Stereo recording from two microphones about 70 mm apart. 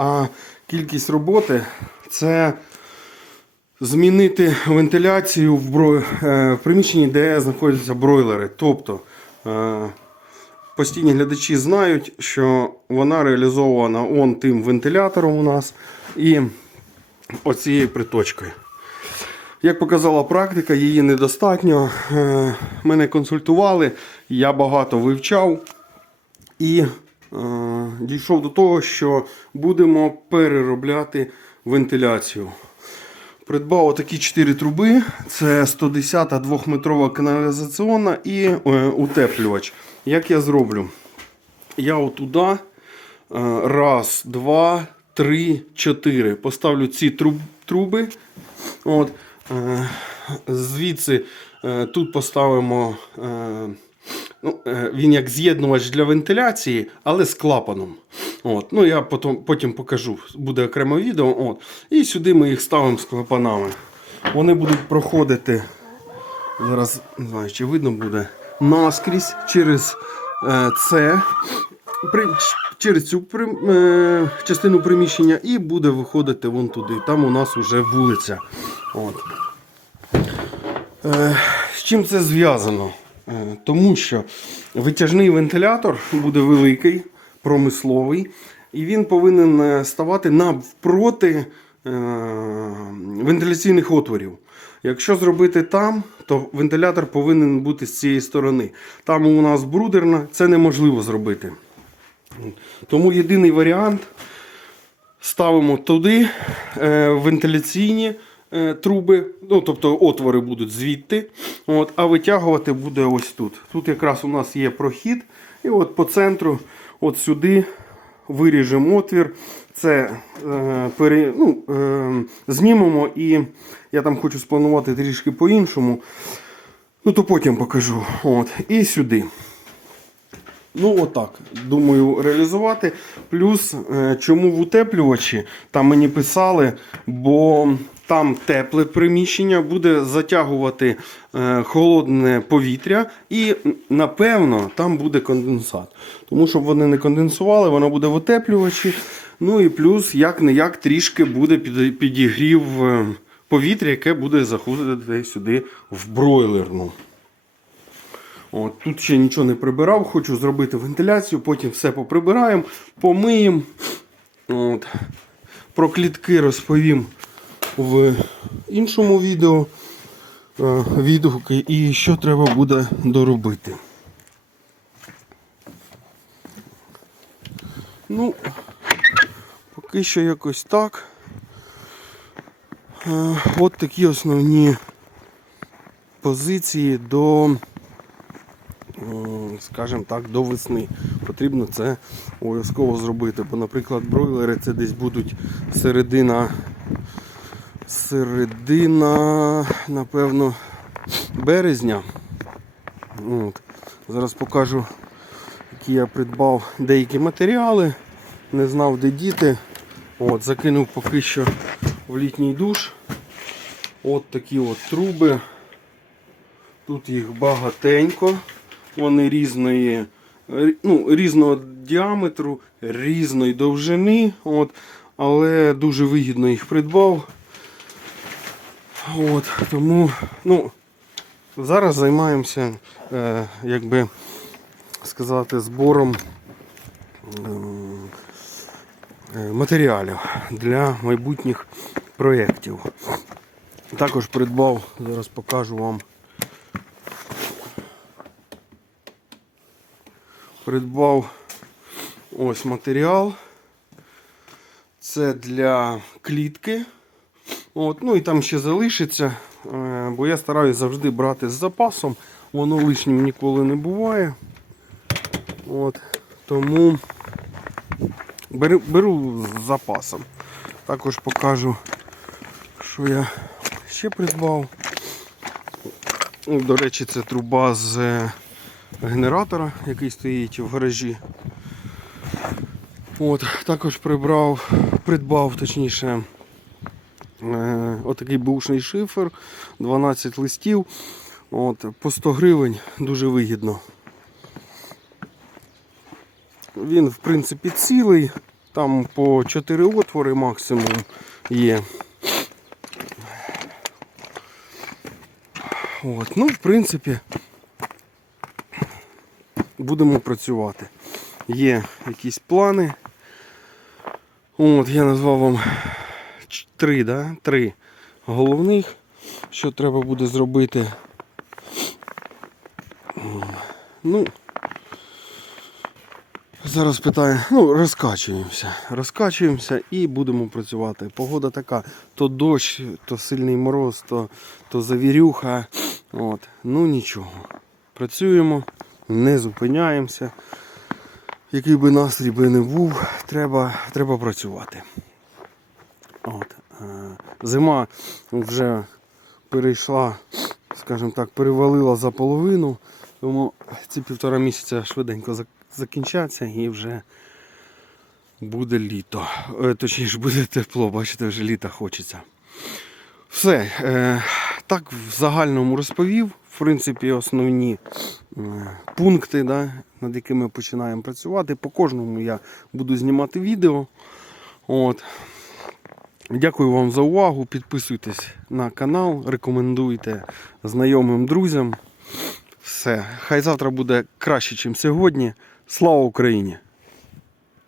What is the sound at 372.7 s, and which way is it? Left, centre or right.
Speech, right.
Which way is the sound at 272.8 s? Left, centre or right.
Right.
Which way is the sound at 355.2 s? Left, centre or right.
Right.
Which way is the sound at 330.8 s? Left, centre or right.
Right.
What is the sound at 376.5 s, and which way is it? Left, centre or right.
Speech, right.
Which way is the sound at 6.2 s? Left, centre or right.
Right.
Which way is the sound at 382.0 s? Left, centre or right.
Right.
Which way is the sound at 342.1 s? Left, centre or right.
Right.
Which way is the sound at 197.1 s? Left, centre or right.
Right.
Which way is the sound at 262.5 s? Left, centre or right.
Right.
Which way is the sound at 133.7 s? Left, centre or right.
Right.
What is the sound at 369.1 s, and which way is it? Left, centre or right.
Speech, centre.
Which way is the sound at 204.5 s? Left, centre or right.
Right.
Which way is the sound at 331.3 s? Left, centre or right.
Right.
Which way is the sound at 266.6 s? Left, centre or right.
Right.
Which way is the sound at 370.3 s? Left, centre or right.
Right.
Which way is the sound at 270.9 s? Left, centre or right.
Centre.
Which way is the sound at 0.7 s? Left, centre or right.
Right.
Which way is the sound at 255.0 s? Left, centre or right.
Centre.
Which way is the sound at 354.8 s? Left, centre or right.
Right.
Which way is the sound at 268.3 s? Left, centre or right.
Right.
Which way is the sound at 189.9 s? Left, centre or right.
Right.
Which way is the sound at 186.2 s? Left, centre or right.
Right.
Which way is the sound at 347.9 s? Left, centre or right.
Right.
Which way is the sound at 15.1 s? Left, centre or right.
Right.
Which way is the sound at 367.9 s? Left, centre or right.
Right.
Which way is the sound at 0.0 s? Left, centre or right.
Centre.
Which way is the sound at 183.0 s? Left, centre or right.
Right.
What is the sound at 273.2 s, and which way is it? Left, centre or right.
Speech, right.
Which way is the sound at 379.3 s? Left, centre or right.
Centre.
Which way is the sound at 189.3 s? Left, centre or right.
Right.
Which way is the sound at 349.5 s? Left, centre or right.
Right.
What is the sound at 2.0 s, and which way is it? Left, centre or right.
Speech, centre.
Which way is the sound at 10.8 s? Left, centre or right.
Centre.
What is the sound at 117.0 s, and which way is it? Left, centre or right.
Speech, right.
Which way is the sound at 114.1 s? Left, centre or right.
Centre.